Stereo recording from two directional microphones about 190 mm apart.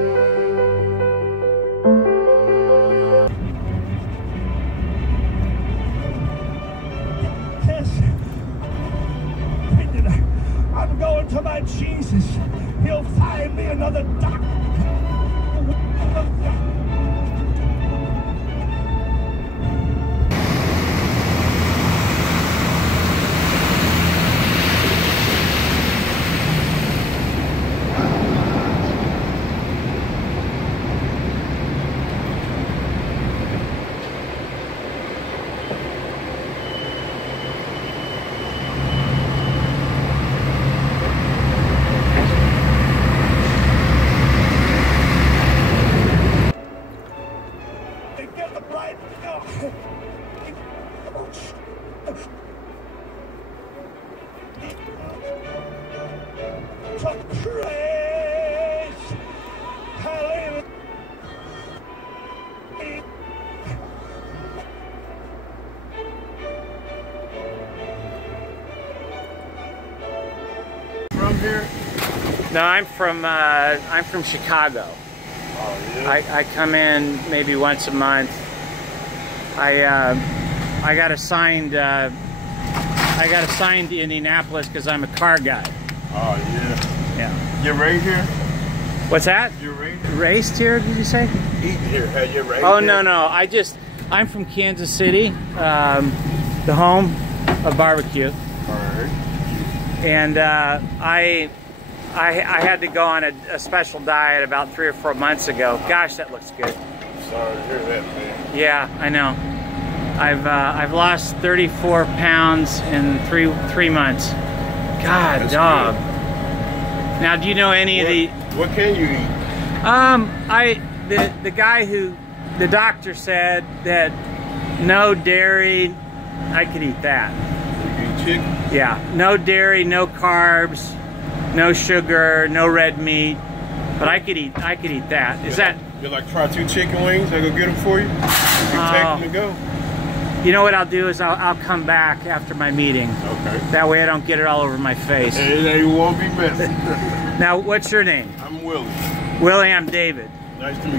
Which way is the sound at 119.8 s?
5° right (ahead or behind).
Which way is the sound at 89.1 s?
10° right (ahead or behind).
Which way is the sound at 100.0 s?
15° right (ahead or behind).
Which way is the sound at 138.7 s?
5° right (ahead or behind).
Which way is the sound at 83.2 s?
20° right (ahead or behind).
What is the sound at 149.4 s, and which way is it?
Speech, 15° right (ahead or behind).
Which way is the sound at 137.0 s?
40° right (ahead or behind).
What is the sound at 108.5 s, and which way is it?
Speech, 10° right (ahead or behind).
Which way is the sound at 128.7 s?
10° right (ahead or behind).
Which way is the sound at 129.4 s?
10° right (ahead or behind).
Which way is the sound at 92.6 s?
20° right (ahead or behind).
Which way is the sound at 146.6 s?
15° right (ahead or behind).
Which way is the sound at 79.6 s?
20° right (ahead or behind).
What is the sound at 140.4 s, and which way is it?
Speech, 10° right (ahead or behind).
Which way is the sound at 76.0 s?
20° right (ahead or behind).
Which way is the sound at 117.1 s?
5° right (ahead or behind).